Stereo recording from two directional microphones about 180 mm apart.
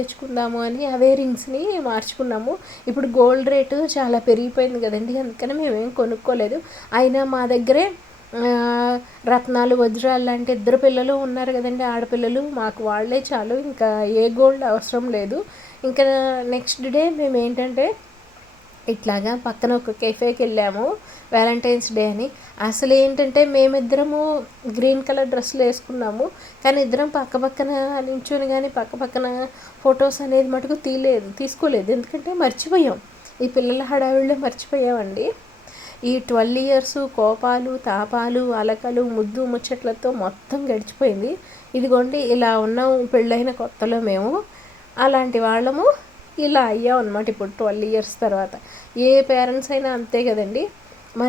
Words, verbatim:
తెచ్చుకుందాము అని అవే రింగ్స్ని మార్చుకున్నాము. ఇప్పుడు gold rate చాలా పెరిగిపోయింది కదండి, అందుకని మేమేం కొనుక్కోలేదు. అయినా మా దగ్గరే రత్నాలు వజ్రాలు లాంటి ఇద్దరు పిల్లలు ఉన్నారు కదండి, ఆడపిల్లలు, మాకు వాళ్ళే చాలు, ఇంకా ఏ గోల్డ్ అవసరం లేదు. ఇంకా నెక్స్ట్ డే మేము ఏంటంటే ఇట్లాగా పక్కన ఒక కెఫేకి వెళ్ళాము వ్యాలంటైన్స్ డే అని. అసలు ఏంటంటే మేమిద్దరము గ్రీన్ కలర్ డ్రెస్సులు వేసుకున్నాము, కానీ ఇద్దరం పక్క పక్కన నించుని కానీ పక్క పక్కన ఫొటోస్ అనేది మటుకు తీయలేదు తీసుకోలేదు ఎందుకంటే మర్చిపోయాం, ఈ పిల్లల హడావిడిలో మర్చిపోయామండి. ఈ ట్వెల్వ్ ఇయర్స్ కోపాలు తాపాలు అలకలు ముద్దు ముచ్చట్లతో మొత్తం గడిచిపోయింది. ఇదిగోండి ఇలా ఉన్నాము పెళ్ళైన కొత్తలో మేము, అలాంటి వాళ్ళము ఇలా అయ్యాం అనమాట ఇప్పుడు ట్వెల్వ్ ఇయర్స్ తర్వాత. ఏ పేరెంట్స్ అయినా అంతే కదండి, మన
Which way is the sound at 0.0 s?
15° left (ahead or behind).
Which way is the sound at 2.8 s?
15° left (ahead or behind).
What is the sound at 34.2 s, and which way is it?
Speech, 15° left (ahead or behind).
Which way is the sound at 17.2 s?
15° left (ahead or behind).